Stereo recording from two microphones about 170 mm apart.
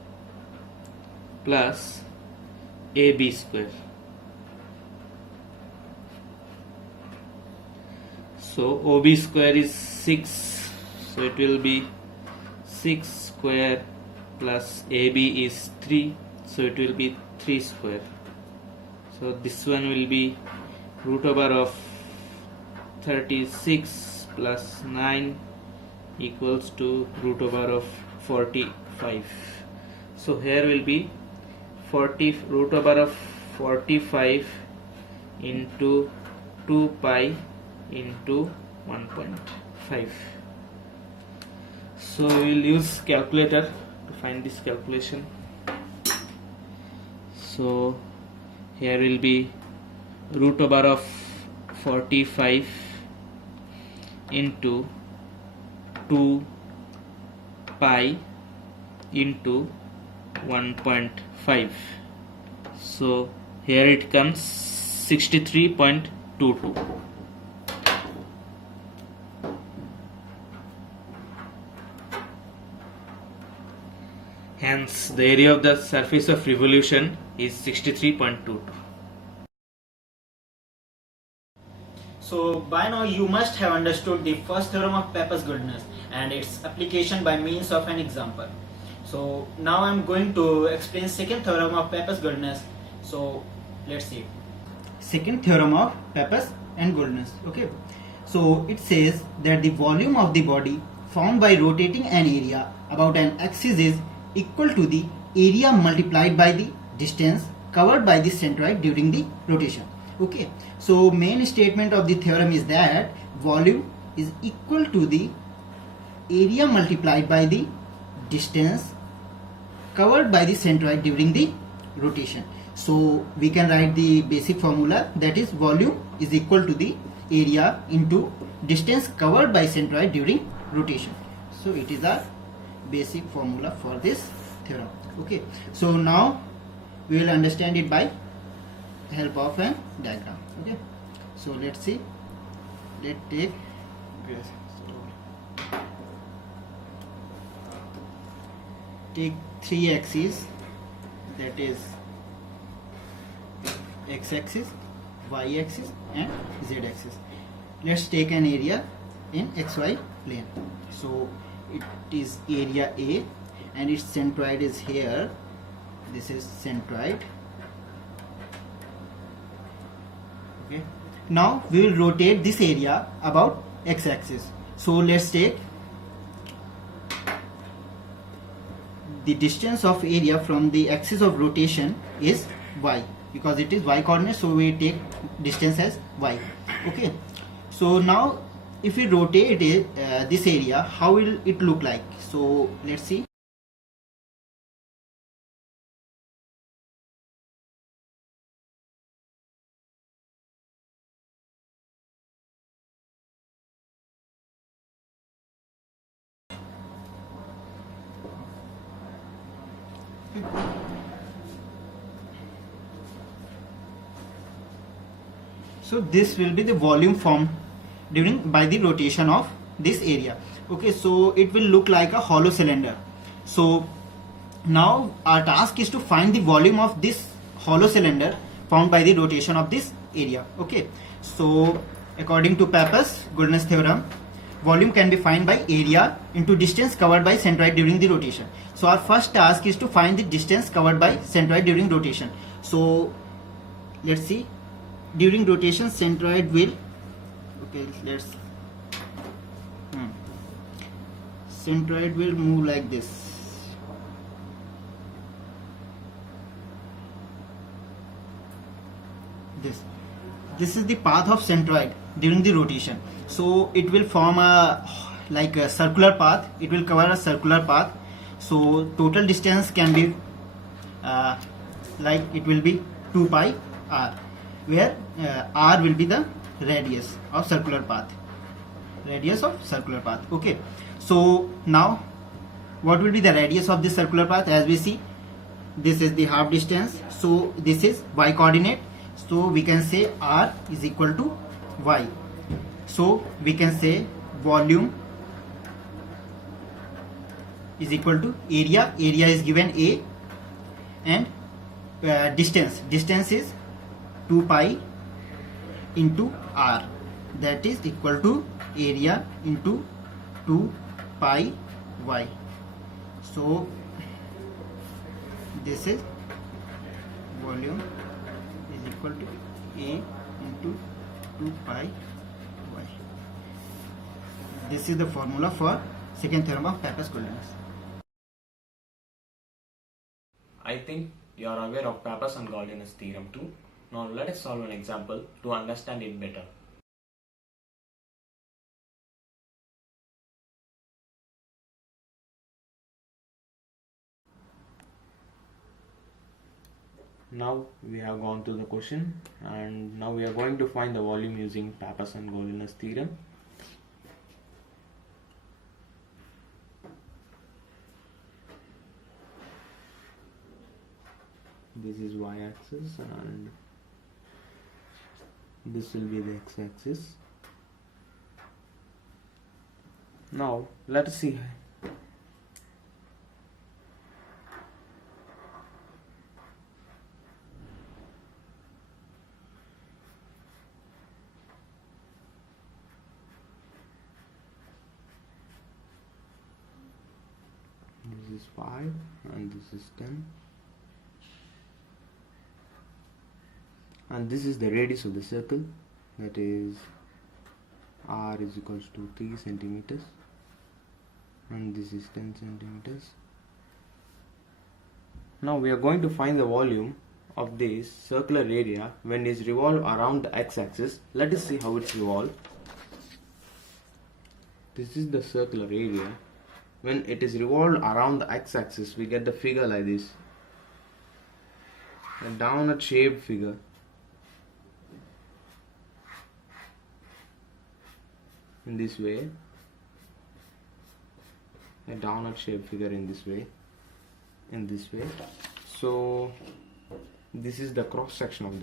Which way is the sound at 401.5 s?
65° left (ahead or behind).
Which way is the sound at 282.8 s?
40° left (ahead or behind).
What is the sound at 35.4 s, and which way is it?
Speech, 45° left (ahead or behind).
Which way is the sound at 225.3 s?
40° left (ahead or behind).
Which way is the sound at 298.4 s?
45° left (ahead or behind).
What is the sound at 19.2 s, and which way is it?
Speech, 45° left (ahead or behind).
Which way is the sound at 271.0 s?
40° left (ahead or behind).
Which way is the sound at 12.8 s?
45° left (ahead or behind).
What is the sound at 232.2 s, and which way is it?
Speech, 45° left (ahead or behind).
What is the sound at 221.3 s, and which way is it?
Speech, 40° left (ahead or behind).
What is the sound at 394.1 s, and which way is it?
Speech, 60° left (ahead or behind).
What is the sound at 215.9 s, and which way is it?
Speech, 45° left (ahead or behind).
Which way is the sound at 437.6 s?
50° left (ahead or behind).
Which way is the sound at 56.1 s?
50° left (ahead or behind).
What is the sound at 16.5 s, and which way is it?
Speech, 45° left (ahead or behind).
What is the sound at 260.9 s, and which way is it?
Speech, 40° left (ahead or behind).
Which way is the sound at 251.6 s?
40° left (ahead or behind).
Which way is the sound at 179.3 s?
45° left (ahead or behind).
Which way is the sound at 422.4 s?
60° left (ahead or behind).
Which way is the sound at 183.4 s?
45° left (ahead or behind).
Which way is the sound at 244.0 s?
40° left (ahead or behind).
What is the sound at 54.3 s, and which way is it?
Speech, 50° left (ahead or behind).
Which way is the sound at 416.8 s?
55° left (ahead or behind).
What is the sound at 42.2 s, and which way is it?
Speech, 50° left (ahead or behind).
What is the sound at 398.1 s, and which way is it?
Speech, 60° left (ahead or behind).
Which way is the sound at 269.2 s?
40° left (ahead or behind).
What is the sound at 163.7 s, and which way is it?
Speech, 45° left (ahead or behind).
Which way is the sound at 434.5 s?
45° left (ahead or behind).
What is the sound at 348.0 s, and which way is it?
Speech, 50° left (ahead or behind).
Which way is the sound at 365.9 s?
55° left (ahead or behind).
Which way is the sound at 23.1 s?
45° left (ahead or behind).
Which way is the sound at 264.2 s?
40° left (ahead or behind).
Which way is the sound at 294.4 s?
45° left (ahead or behind).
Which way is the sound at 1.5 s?
50° left (ahead or behind).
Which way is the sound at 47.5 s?
55° left (ahead or behind).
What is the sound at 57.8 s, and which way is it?
Speech, 45° left (ahead or behind).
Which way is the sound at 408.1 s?
45° left (ahead or behind).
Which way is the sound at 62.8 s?
50° left (ahead or behind).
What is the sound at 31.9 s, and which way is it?
Speech, 45° left (ahead or behind).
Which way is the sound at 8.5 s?
55° left (ahead or behind).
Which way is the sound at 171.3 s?
45° left (ahead or behind).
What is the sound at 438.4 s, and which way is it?
Speech, 45° left (ahead or behind).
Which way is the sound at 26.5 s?
45° left (ahead or behind).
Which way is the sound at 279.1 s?
45° left (ahead or behind).